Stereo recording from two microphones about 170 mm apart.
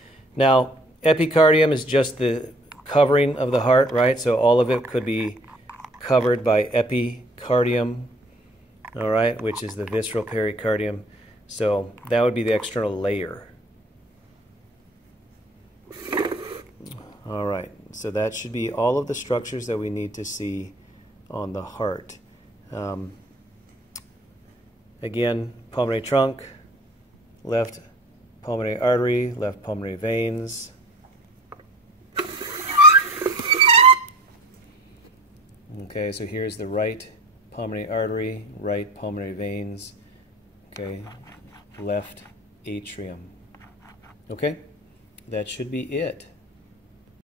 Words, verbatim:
Now, epicardium is just the covering of the heart, right? So all of it could be covered by epicardium, all right, which is the visceral pericardium. So that would be the external layer. All right, so that should be all of the structures that we need to see on the heart. Um, again, pulmonary trunk, left pulmonary artery, left pulmonary veins. Okay, so here's the right pulmonary artery, right pulmonary veins, okay, left atrium. Okay, that should be it.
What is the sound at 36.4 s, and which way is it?
Speech, 55° left (ahead or behind).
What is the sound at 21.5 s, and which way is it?
Speech, 20° left (ahead or behind).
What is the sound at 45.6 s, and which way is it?
Speech, 40° left (ahead or behind).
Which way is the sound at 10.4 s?
30° left (ahead or behind).